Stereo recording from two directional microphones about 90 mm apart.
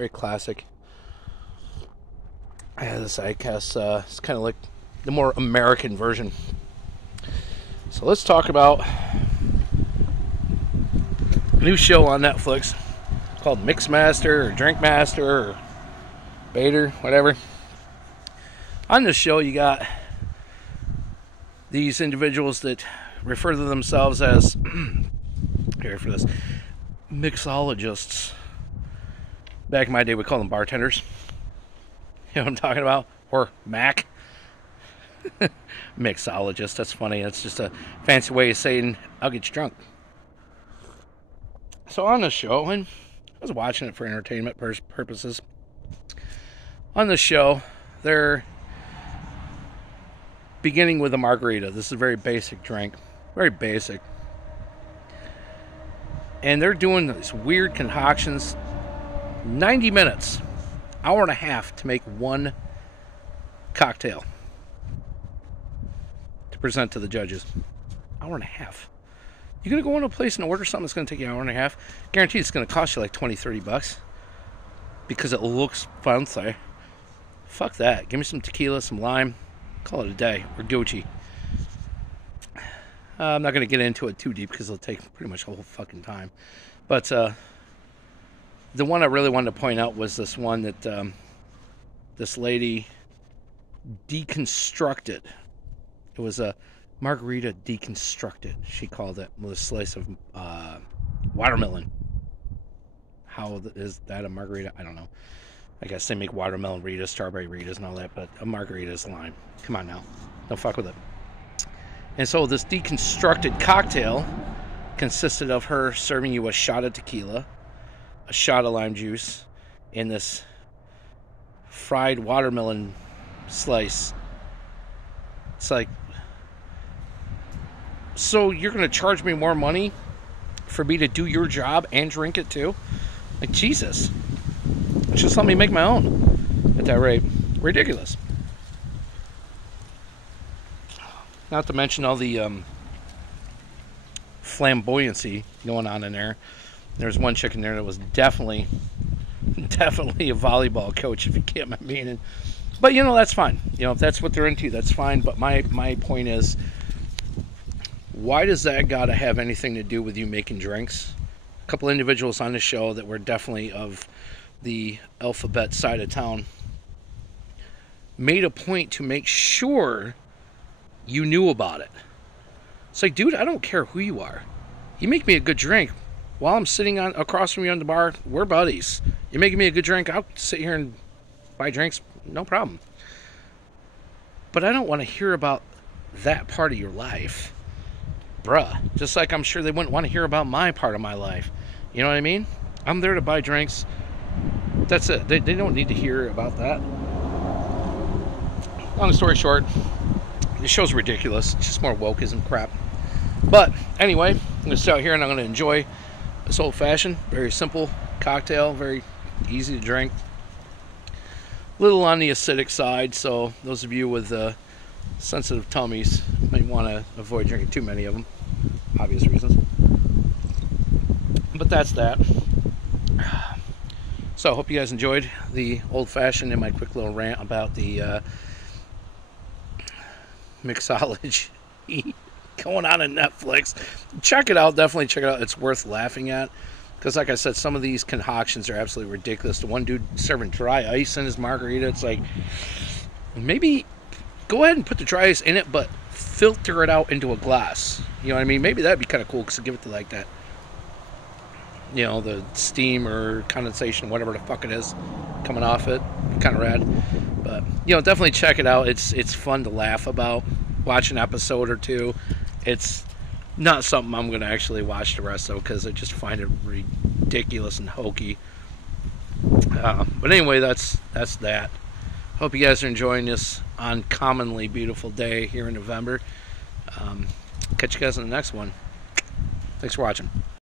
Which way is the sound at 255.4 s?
20° left (ahead or behind).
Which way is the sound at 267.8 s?
15° left (ahead or behind).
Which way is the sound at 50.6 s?
25° left (ahead or behind).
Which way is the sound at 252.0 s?
10° left (ahead or behind).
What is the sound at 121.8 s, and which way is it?
Speech, 25° left (ahead or behind).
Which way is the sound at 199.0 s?
Centre (ahead or behind).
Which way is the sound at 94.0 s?
30° left (ahead or behind).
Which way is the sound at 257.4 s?
25° left (ahead or behind).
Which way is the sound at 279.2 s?
25° left (ahead or behind).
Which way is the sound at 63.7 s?
25° left (ahead or behind).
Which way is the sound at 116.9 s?
20° left (ahead or behind).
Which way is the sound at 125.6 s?
30° left (ahead or behind).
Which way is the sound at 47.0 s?
25° left (ahead or behind).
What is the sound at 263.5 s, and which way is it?
Speech, 20° left (ahead or behind).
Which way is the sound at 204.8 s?
10° left (ahead or behind).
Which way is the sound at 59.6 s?
25° left (ahead or behind).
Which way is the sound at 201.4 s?
40° left (ahead or behind).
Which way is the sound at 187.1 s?
25° left (ahead or behind).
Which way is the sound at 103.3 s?
30° left (ahead or behind).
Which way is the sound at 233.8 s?
25° left (ahead or behind).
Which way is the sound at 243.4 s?
20° left (ahead or behind).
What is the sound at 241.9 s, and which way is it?
Speech, 20° right (ahead or behind).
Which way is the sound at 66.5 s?
25° left (ahead or behind).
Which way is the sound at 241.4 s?
20° left (ahead or behind).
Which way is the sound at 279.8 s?
25° left (ahead or behind).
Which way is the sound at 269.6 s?
20° left (ahead or behind).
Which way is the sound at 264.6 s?
25° left (ahead or behind).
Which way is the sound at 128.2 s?
30° left (ahead or behind).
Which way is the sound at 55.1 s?
25° left (ahead or behind).